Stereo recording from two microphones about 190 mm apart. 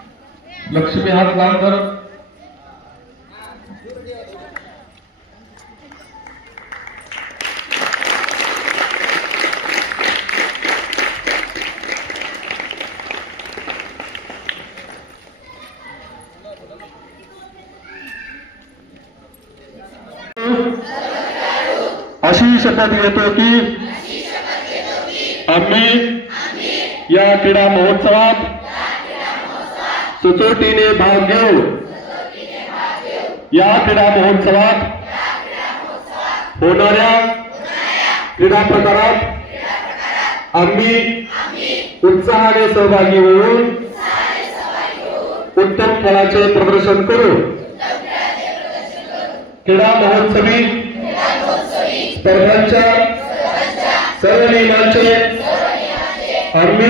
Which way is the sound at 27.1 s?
55° left (ahead or behind).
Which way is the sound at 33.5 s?
40° left (ahead or behind).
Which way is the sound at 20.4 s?
20° right (ahead or behind).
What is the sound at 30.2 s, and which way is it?
A man's voice, 50° left (ahead or behind).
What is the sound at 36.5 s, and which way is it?
A man's voice, 35° left (ahead or behind).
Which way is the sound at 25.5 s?
35° left (ahead or behind).